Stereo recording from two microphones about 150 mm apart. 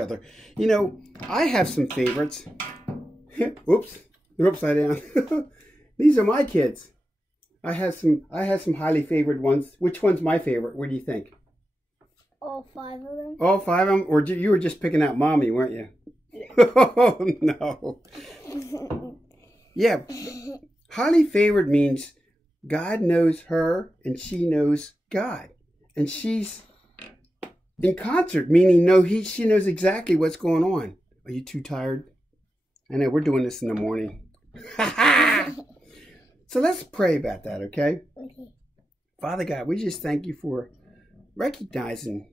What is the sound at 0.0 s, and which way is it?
Speech, 5° left (ahead or behind).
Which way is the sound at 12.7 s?
30° left (ahead or behind).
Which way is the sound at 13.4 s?
10° left (ahead or behind).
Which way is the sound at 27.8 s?
10° left (ahead or behind).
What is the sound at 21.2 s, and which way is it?
Speech, 5° left (ahead or behind).